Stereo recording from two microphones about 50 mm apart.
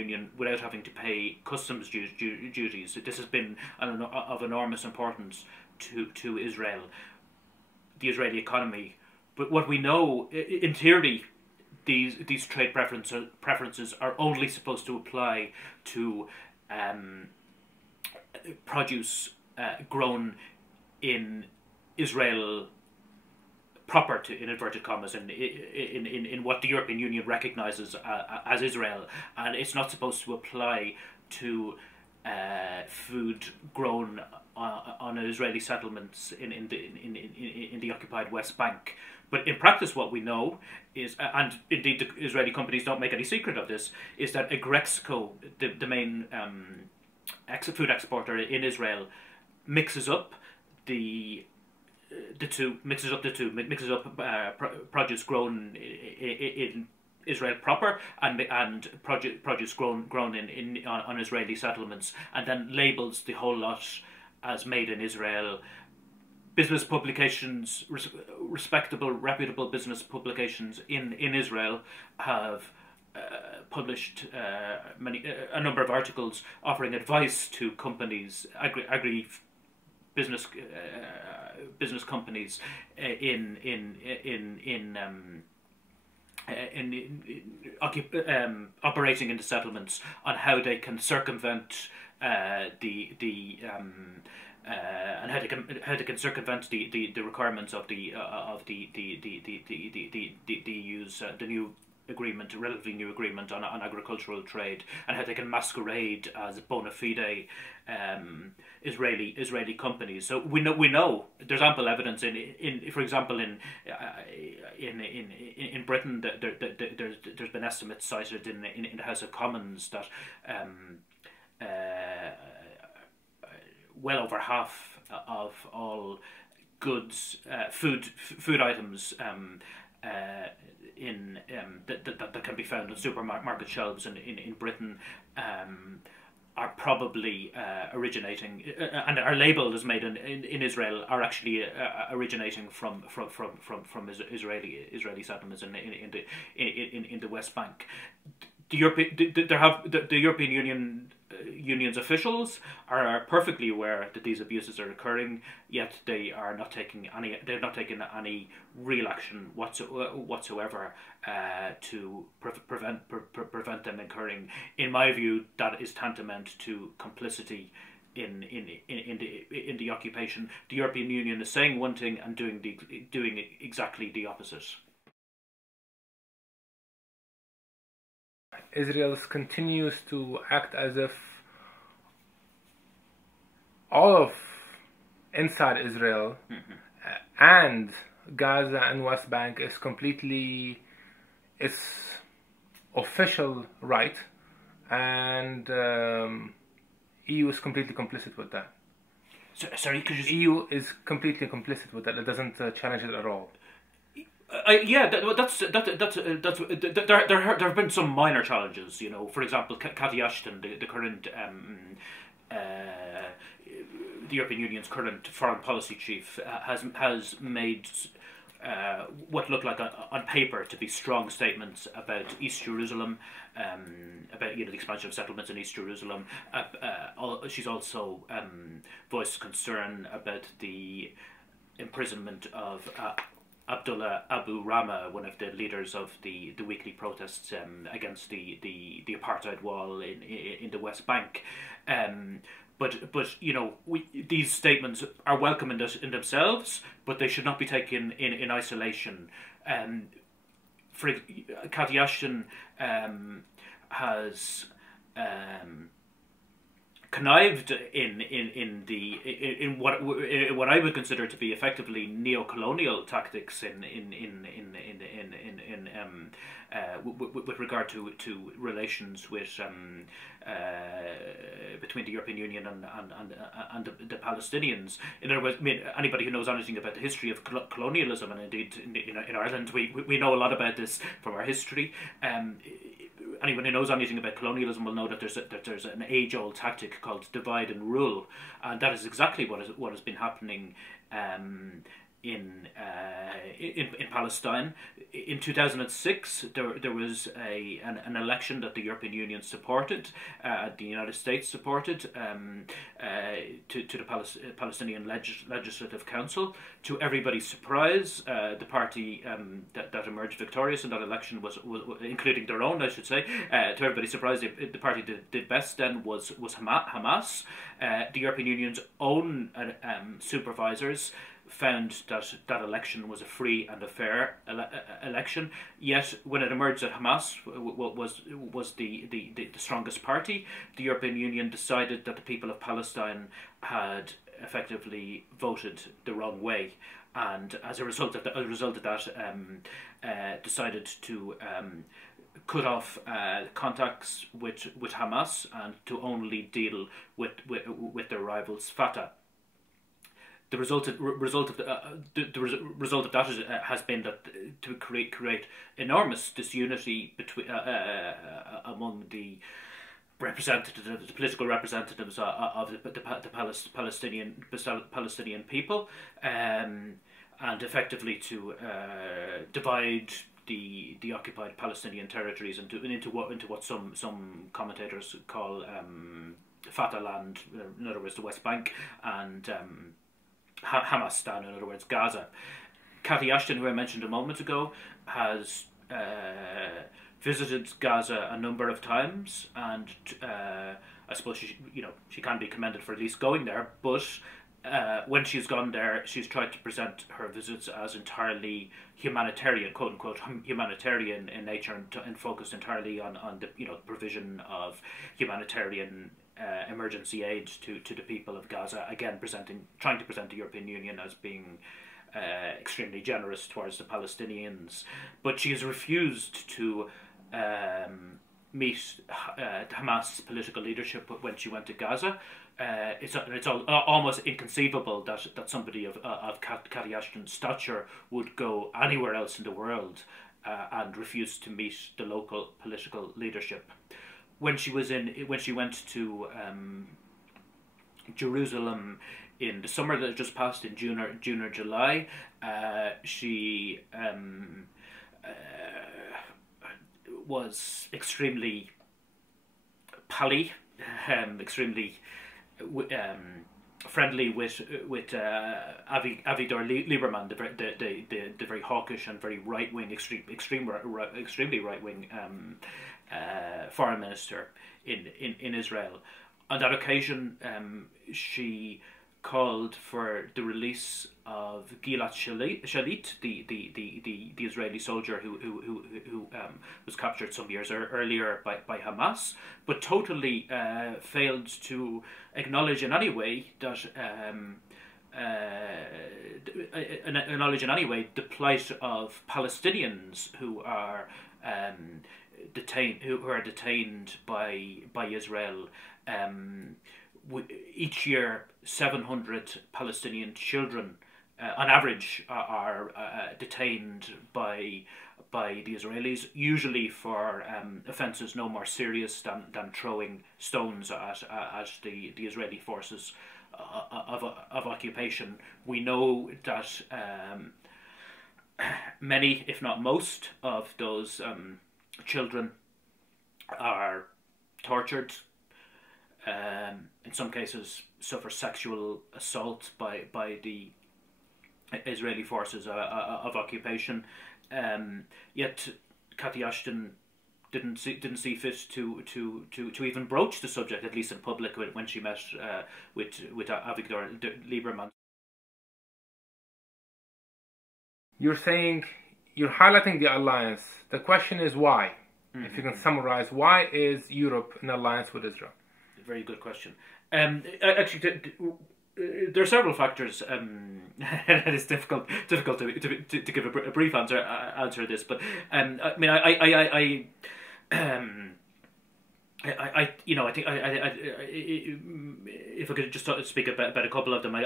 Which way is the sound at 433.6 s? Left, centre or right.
Centre.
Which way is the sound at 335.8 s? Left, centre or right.
Centre.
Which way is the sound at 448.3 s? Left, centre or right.
Centre.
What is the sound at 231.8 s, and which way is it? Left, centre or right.
Speech, centre.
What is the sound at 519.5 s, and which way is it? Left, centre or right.
Speech, centre.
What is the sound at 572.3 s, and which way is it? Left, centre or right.
A man's voice, centre.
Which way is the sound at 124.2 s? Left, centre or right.
Centre.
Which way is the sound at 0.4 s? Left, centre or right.
Centre.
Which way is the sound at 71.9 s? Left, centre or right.
Centre.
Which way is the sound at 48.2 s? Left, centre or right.
Centre.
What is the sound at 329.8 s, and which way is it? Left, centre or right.
Speech, centre.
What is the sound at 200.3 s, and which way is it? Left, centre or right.
Speech, left.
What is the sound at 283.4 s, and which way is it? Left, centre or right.
Speech, centre.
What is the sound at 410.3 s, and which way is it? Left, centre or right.
Speech, centre.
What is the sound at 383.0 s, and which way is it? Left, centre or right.
Speech, centre.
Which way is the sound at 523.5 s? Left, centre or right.
Centre.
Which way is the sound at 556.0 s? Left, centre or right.
Centre.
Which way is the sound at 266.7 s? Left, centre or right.
Centre.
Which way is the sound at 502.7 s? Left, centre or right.
Centre.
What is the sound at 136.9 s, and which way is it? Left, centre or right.
Speech, centre.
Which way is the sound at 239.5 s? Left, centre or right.
Centre.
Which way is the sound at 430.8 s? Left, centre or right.
Centre.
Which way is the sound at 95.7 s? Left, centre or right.
Centre.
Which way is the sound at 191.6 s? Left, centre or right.
Left.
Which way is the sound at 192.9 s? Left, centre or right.
Left.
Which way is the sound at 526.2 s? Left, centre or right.
Centre.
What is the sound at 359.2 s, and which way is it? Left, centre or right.
Speech, centre.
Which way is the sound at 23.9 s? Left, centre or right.
Centre.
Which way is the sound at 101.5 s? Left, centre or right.
Centre.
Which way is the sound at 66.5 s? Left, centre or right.
Centre.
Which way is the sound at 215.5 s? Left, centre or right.
Centre.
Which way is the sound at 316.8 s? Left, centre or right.
Centre.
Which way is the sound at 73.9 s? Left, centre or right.
Centre.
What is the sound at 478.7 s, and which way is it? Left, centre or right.
Speech, centre.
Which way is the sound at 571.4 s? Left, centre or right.
Left.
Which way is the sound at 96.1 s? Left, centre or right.
Centre.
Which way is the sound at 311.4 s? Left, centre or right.
Centre.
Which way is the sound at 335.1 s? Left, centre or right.
Centre.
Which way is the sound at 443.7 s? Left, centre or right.
Centre.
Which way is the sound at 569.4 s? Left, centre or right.
Centre.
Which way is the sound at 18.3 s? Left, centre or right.
Centre.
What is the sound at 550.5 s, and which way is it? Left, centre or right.
Speech, left.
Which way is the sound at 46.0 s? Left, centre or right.
Centre.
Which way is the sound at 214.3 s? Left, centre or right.
Centre.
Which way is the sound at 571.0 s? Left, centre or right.
Centre.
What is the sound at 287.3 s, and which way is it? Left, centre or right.
Speech, centre.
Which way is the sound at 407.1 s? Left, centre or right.
Centre.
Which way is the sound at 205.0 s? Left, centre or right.
Centre.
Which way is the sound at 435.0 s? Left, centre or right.
Centre.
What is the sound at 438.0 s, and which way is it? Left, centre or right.
Speech, centre.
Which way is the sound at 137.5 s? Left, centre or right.
Centre.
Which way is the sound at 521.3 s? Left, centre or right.
Centre.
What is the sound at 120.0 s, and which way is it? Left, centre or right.
A man's voice, centre.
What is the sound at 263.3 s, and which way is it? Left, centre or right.
Speech, centre.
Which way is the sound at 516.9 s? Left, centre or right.
Centre.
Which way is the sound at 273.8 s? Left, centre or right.
Centre.